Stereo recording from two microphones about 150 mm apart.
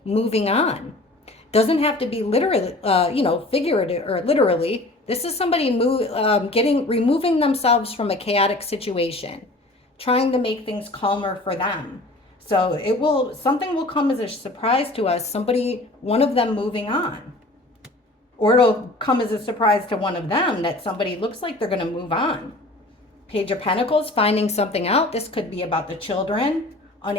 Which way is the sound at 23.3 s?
40° left (ahead or behind).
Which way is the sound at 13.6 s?
35° left (ahead or behind).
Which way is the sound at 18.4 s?
35° left (ahead or behind).